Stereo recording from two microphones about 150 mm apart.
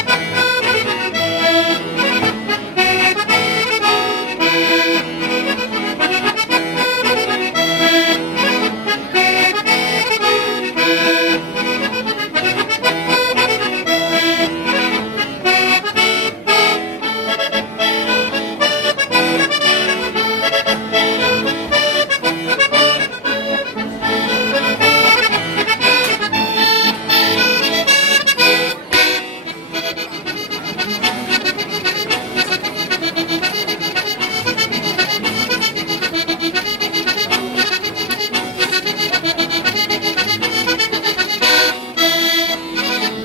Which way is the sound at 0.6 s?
50° right (ahead or behind).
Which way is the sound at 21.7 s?
50° right (ahead or behind).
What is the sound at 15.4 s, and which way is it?
Music, 55° right (ahead or behind).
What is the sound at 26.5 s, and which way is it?
Music, 45° right (ahead or behind).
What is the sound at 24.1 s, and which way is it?
Accordion, 50° right (ahead or behind).